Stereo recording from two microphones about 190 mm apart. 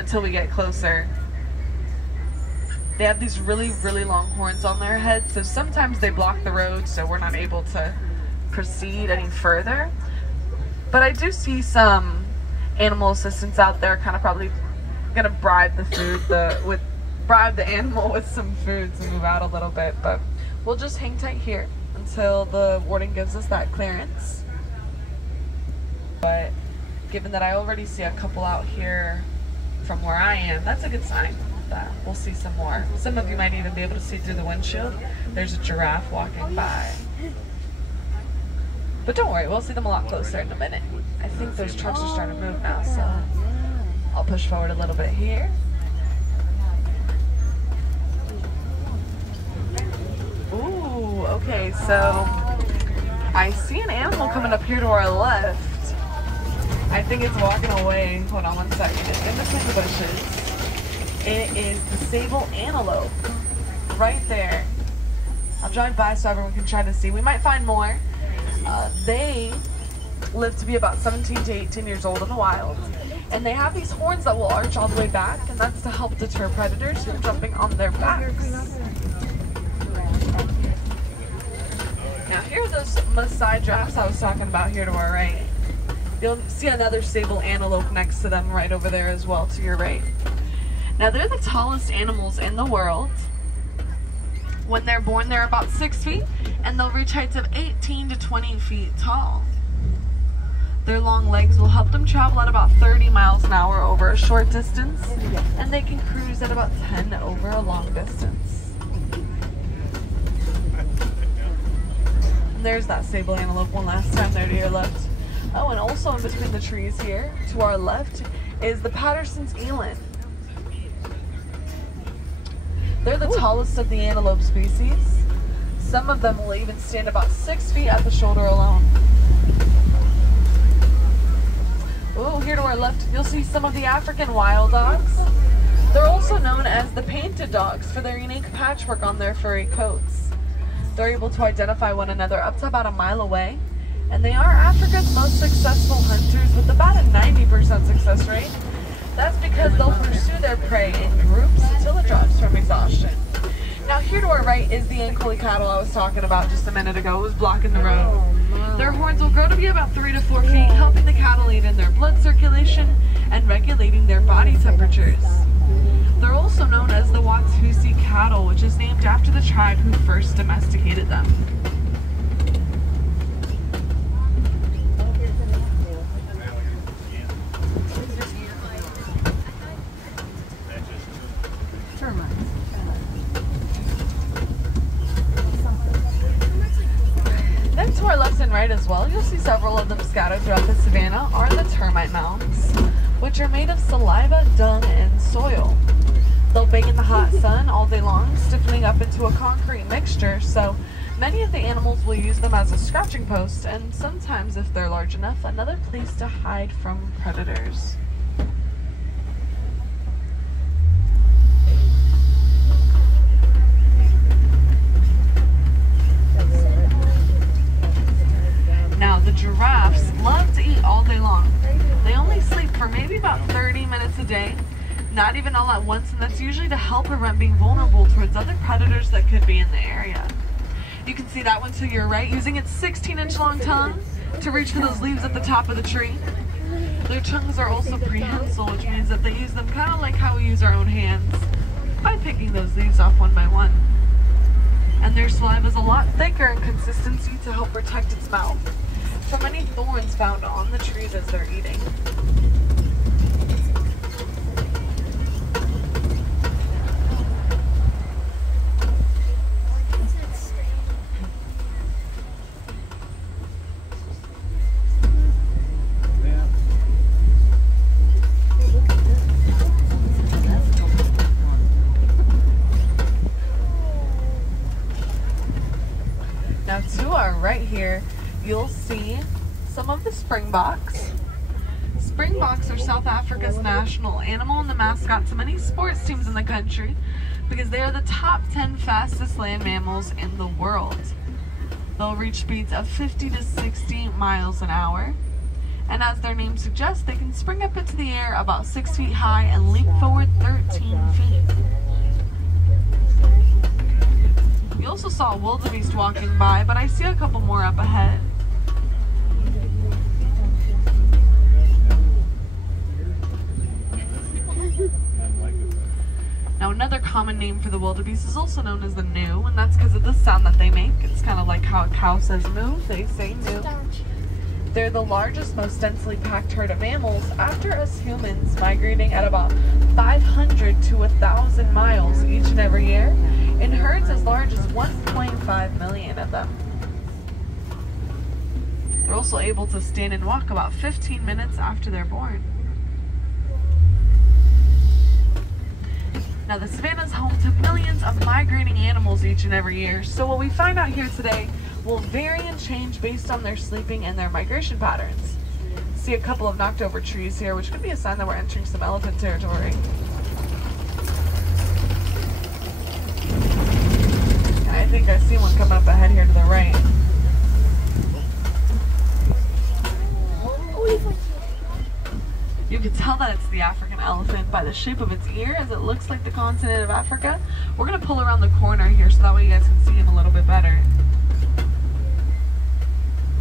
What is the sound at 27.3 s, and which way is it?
Speech, 35° left (ahead or behind).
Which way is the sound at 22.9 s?
40° left (ahead or behind).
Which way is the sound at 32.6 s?
30° left (ahead or behind).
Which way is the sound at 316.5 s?
35° right (ahead or behind).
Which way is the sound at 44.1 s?
30° left (ahead or behind).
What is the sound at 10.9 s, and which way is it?
A woman's voice, 5° left (ahead or behind).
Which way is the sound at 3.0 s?
35° right (ahead or behind).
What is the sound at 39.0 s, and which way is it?
Speech, 30° left (ahead or behind).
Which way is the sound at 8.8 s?
5° left (ahead or behind).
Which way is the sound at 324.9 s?
40° left (ahead or behind).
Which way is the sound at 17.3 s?
20° left (ahead or behind).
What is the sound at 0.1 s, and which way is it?
A woman's voice, 35° right (ahead or behind).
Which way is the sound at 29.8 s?
35° left (ahead or behind).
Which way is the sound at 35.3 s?
30° left (ahead or behind).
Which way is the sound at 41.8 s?
30° left (ahead or behind).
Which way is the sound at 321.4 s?
40° right (ahead or behind).